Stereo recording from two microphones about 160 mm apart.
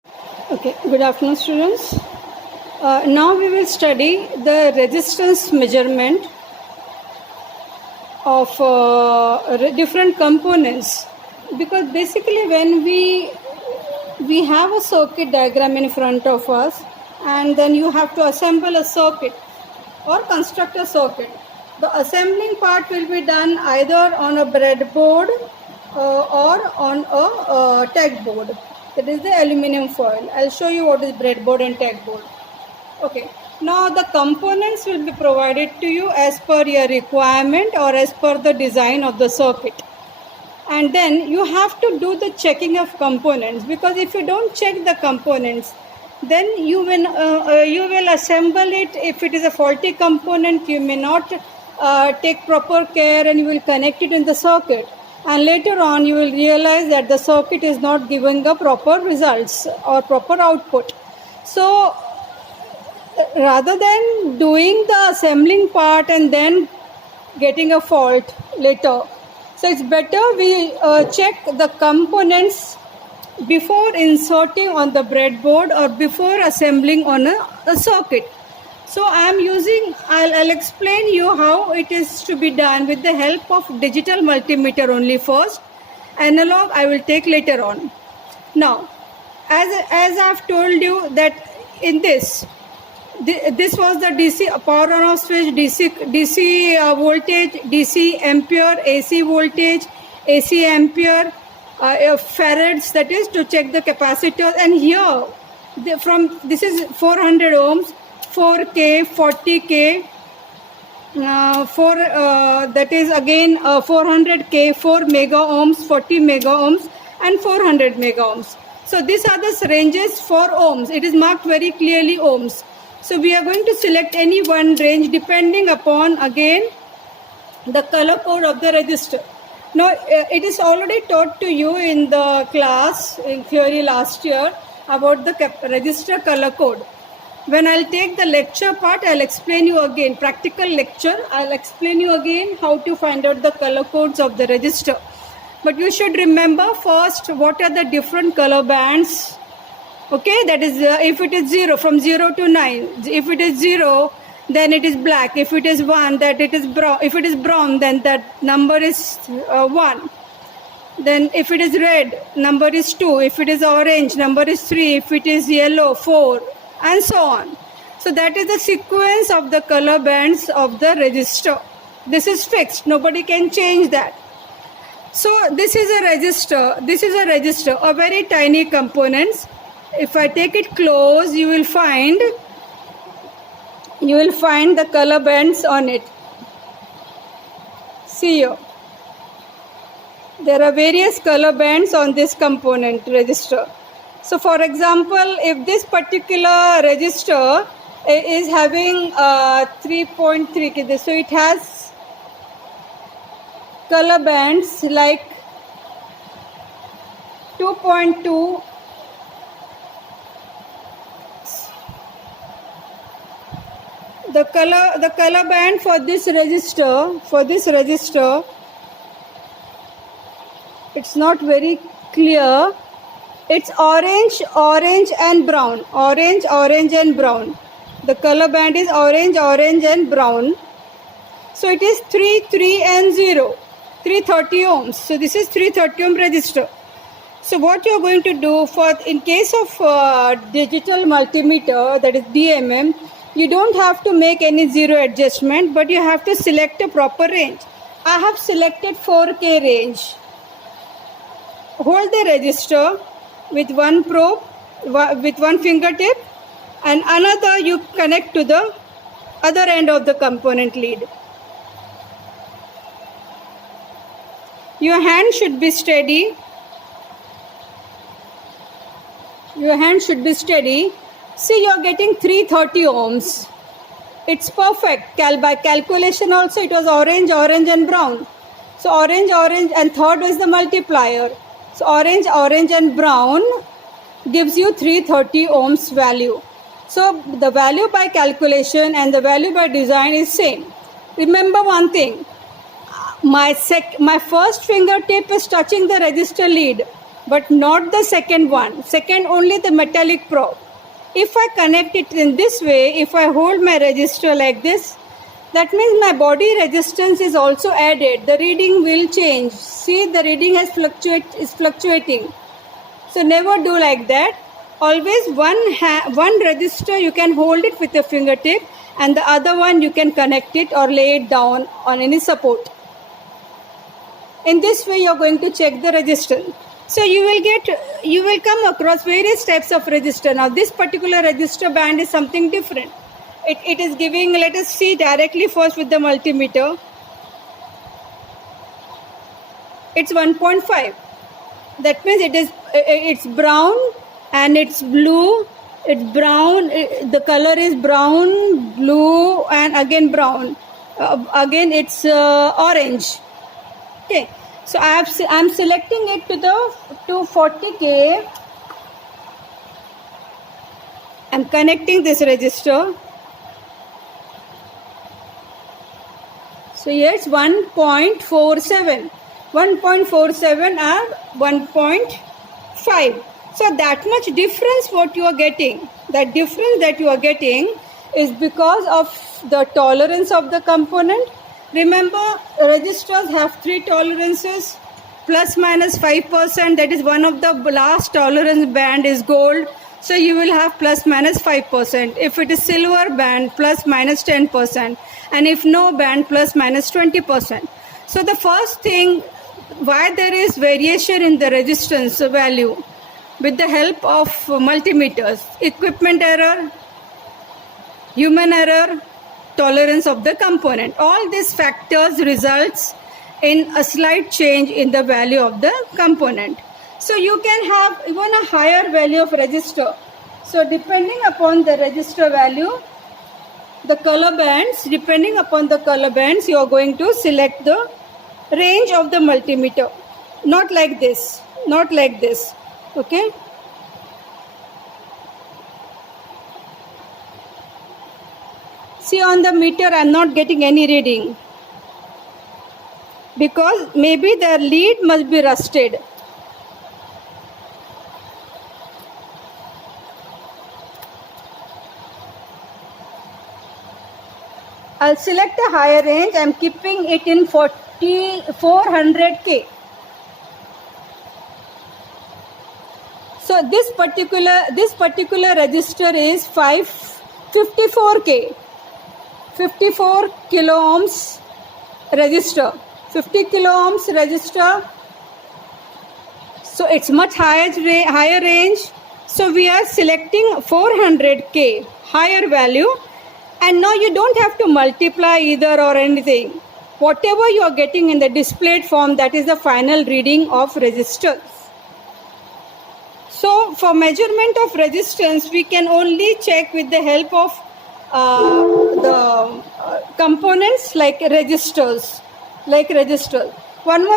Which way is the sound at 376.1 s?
60° right (ahead or behind).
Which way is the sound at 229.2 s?
35° right (ahead or behind).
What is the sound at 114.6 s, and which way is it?
A woman's voice, 40° right (ahead or behind).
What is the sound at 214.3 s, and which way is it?
A woman's voice, 50° right (ahead or behind).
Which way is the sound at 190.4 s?
35° right (ahead or behind).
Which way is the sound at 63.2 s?
35° right (ahead or behind).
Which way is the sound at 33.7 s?
45° right (ahead or behind).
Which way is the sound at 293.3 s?
35° right (ahead or behind).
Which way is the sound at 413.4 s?
65° right (ahead or behind).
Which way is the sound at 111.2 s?
50° right (ahead or behind).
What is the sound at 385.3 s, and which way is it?
Speech, 55° right (ahead or behind).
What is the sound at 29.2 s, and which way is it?
A woman's voice, 50° right (ahead or behind).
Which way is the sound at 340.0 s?
35° right (ahead or behind).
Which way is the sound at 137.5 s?
60° right (ahead or behind).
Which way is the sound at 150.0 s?
45° right (ahead or behind).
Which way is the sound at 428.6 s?
50° right (ahead or behind).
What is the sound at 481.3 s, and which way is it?
A woman's voice, 40° right (ahead or behind).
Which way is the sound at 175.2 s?
65° right (ahead or behind).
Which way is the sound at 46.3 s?
45° right (ahead or behind).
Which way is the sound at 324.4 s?
30° right (ahead or behind).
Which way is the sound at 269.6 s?
35° right (ahead or behind).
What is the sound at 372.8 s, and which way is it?
A woman's voice, 60° right (ahead or behind).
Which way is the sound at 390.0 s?
65° right (ahead or behind).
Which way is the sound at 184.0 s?
25° right (ahead or behind).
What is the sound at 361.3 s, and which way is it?
A woman's voice, 40° right (ahead or behind).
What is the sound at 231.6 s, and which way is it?
A woman's voice, 35° right (ahead or behind).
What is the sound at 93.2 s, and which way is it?
A woman's voice, 50° right (ahead or behind).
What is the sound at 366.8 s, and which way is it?
A woman's voice, 35° right (ahead or behind).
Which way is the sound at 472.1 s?
30° right (ahead or behind).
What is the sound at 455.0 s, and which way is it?
A woman's voice, 25° right (ahead or behind).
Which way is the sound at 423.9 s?
35° right (ahead or behind).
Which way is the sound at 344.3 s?
45° right (ahead or behind).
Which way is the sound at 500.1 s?
35° right (ahead or behind).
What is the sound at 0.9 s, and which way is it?
A woman's voice, 35° right (ahead or behind).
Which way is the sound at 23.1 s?
55° right (ahead or behind).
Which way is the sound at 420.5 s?
25° right (ahead or behind).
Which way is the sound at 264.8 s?
40° right (ahead or behind).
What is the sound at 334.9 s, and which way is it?
A woman's voice, 55° right (ahead or behind).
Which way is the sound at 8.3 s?
30° right (ahead or behind).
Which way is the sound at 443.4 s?
45° right (ahead or behind).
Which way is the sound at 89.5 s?
45° right (ahead or behind).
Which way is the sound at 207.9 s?
Centre (ahead or behind).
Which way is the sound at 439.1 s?
30° right (ahead or behind).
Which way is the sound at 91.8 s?
55° right (ahead or behind).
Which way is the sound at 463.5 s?
30° right (ahead or behind).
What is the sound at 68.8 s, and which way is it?
A woman's voice, 25° right (ahead or behind).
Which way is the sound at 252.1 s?
50° right (ahead or behind).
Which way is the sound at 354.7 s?
40° right (ahead or behind).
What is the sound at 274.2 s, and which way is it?
A woman's voice, 30° right (ahead or behind).